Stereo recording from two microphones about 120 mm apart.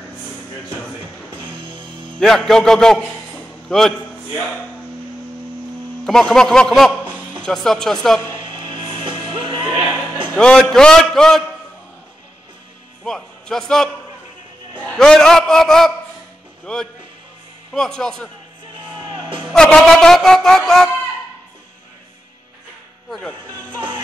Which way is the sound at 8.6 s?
40° right (ahead or behind).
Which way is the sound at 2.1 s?
Centre (ahead or behind).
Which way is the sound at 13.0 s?
5° left (ahead or behind).